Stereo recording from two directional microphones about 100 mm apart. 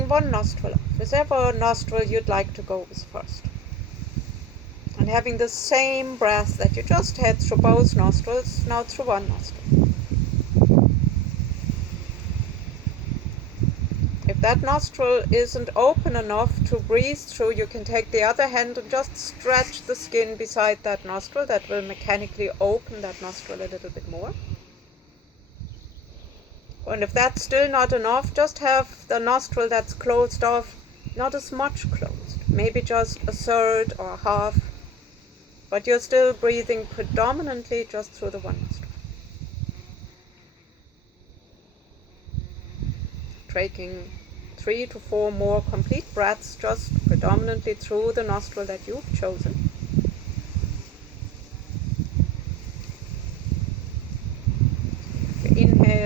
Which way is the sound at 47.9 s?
40° right (ahead or behind).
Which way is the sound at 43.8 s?
55° right (ahead or behind).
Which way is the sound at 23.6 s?
50° right (ahead or behind).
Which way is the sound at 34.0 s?
50° right (ahead or behind).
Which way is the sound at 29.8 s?
65° right (ahead or behind).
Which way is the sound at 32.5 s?
65° right (ahead or behind).